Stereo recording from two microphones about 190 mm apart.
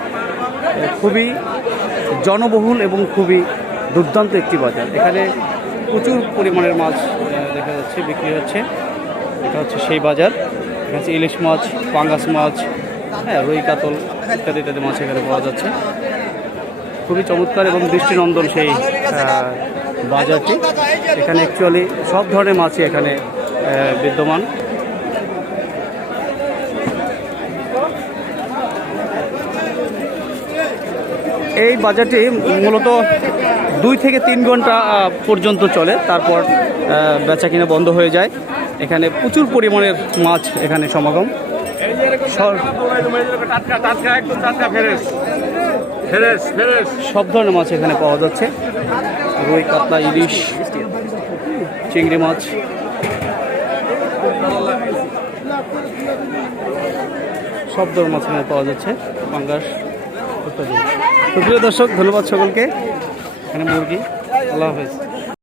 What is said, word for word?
খুবই জনবহুল এবং খুবই দুর্দান্ত একটি বাজার। এখানে প্রচুর পরিমাণের মাছ দেখা যাচ্ছে বিক্রি হচ্ছে। এটা হচ্ছে সেই বাজার। এখানে হচ্ছে ইলিশ মাছ, পাঙ্গাস মাছ, হ্যাঁ রুই কাতল ইত্যাদি ইত্যাদি মাছ এখানে পাওয়া যাচ্ছে। খুবই চমৎকার এবং দৃষ্টিনন্দন সেই বাজারটি। এখানে অ্যাকচুয়ালি সব ধরনের মাছই এখানে বিদ্যমান। এই বাজারটি মূলত দুই থেকে তিন ঘন্টা পর্যন্ত চলে, তারপর বেচা কিনা বন্ধ হয়ে যায়। এখানে প্রচুর পরিমাণের মাছ এখানে সমাগম। সব ধরনের মাছ এখানে পাওয়া যাচ্ছে, রুই, কাতলা, ইলিশ, চিংড়ি মাছ। সব ধরনের মাছ এখানে পাওয়া যাচ্ছে, পাঙ্গাস ইত্যাদি। তো প্রিয় দর্শক, ধন্যবাদ সকলকে। এখানে মুরগি। আল্লাহ হাফেজ।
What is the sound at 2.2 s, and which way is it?
Speech, 15° right (ahead or behind).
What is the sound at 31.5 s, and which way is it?
A man's voice, 15° right (ahead or behind).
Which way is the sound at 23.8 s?
Centre (ahead or behind).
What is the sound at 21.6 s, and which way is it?
Speech, 10° right (ahead or behind).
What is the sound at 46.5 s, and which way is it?
A man's voice, 30° right (ahead or behind).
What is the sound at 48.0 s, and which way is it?
Speech, 15° right (ahead or behind).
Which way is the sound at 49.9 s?
25° right (ahead or behind).